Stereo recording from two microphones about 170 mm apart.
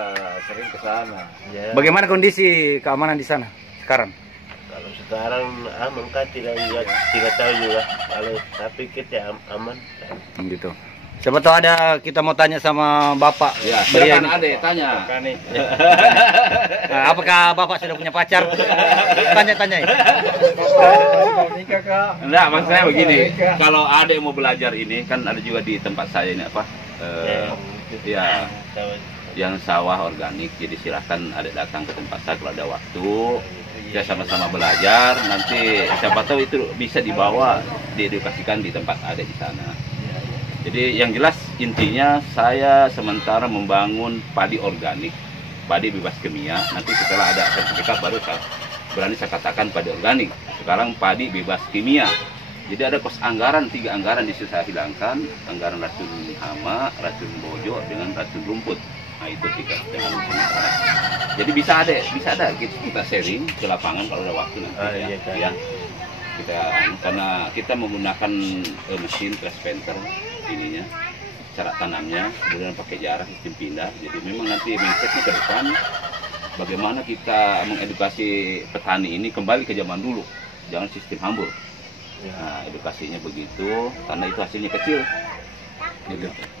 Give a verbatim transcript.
Sering ke sana. Ya. Bagaimana kondisi keamanan di sana sekarang? Kalau sekarang aman kan, tidak ya, tidak tahu juga. Kalau tapi kita aman. Gitu. Siapa tahu ada, kita mau tanya sama Bapak. Ya, silakan Ade, tanya. Nah, apakah Bapak sudah punya pacar? Tanya-tanya. Oh, nikah Kak. Enggak, maksud saya begini. Kalau Ade mau belajar ini, kan ada juga di tempat saya ini apa? Uh, ya, yang sawah organik. Jadi silahkan Ade datang ke tempat saya kalau ada waktu. Ya sama-sama belajar. Nanti siapa tahu itu bisa dibawa, diedukasikan di tempat Ade di sana. Jadi yang jelas intinya saya sementara membangun padi organik, padi bebas kimia. Nanti setelah ada sertifikat baru saya berani saya katakan padi organik. Sekarang padi bebas kimia. Jadi ada kos anggaran, tiga anggaran di situ saya hilangkan. Anggaran racun hama, racun bojo, dengan racun rumput. Nah itu tiga. Jadi bisa ada, bisa ada kita sharing ke lapangan kalau ada waktu nanti. Oh, ya. Iya, ya. Kita karena kita menggunakan uh, mesin transplanter ininya, cara tanamnya, kemudian pakai jarak sistem pindah. Jadi memang nanti mindsetnya ke depan bagaimana kita mengedukasi petani ini kembali ke zaman dulu, jangan sistem hambur. Nah, edukasinya begitu karena itu hasilnya kecil. Gitu.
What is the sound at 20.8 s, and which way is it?
A man's voice, 10° left (ahead or behind).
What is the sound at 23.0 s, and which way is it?
Speech, 30° left (ahead or behind).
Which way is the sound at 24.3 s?
15° left (ahead or behind).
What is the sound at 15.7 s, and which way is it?
Speech, 45° left (ahead or behind).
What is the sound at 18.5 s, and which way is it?
Speech, 35° left (ahead or behind).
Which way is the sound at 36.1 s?
Centre (ahead or behind).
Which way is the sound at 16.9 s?
5° left (ahead or behind).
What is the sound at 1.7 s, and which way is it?
A man's voice, 10° left (ahead or behind).